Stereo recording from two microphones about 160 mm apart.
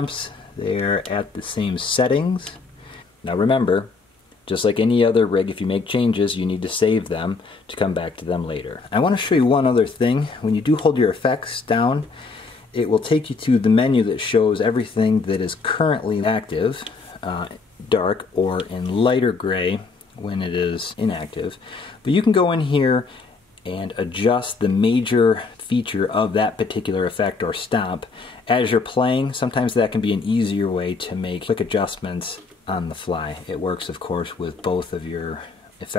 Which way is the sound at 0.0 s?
30° left (ahead or behind).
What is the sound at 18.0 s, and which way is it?
Speech, 30° left (ahead or behind).